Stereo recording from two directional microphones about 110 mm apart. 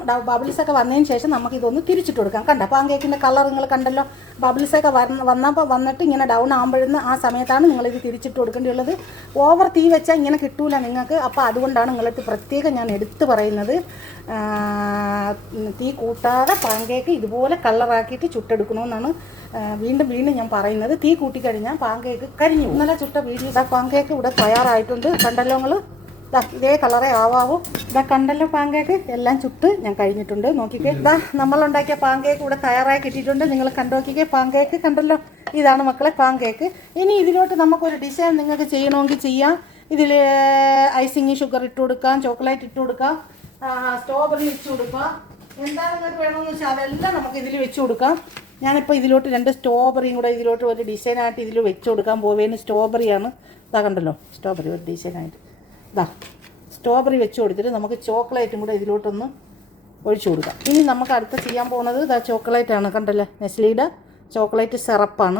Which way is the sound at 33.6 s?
20° left (ahead or behind).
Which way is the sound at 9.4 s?
30° left (ahead or behind).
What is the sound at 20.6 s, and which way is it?
A woman's voice, 55° left (ahead or behind).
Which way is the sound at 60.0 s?
90° left.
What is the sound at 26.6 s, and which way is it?
Speech, 35° left (ahead or behind).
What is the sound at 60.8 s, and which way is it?
Speech, 35° left (ahead or behind).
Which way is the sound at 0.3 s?
45° left (ahead or behind).